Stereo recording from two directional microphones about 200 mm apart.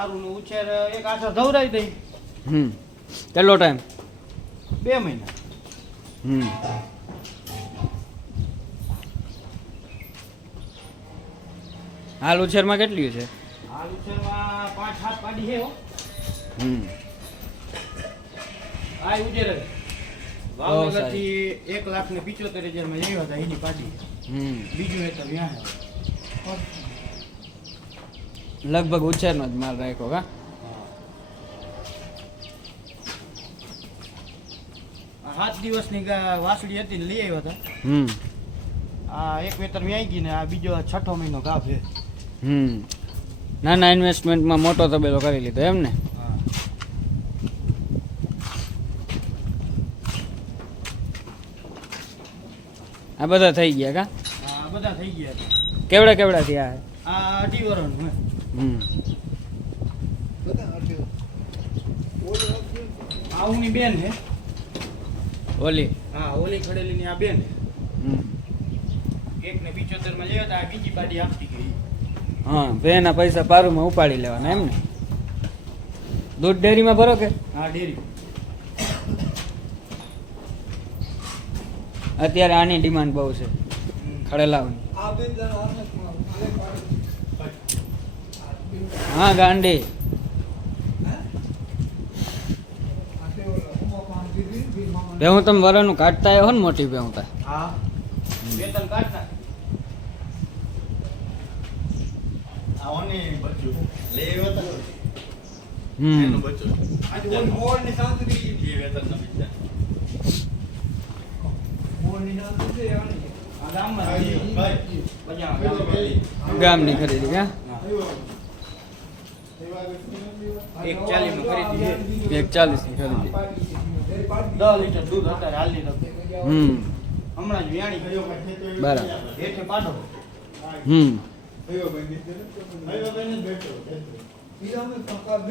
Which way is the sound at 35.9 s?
60° right (ahead or behind).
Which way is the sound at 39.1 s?
5° right (ahead or behind).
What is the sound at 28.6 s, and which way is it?
Speech, centre (ahead or behind).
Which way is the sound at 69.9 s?
65° right (ahead or behind).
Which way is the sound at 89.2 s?
Centre (ahead or behind).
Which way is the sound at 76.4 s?
10° right (ahead or behind).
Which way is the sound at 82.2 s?
5° right (ahead or behind).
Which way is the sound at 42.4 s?
Centre (ahead or behind).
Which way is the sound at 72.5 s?
10° right (ahead or behind).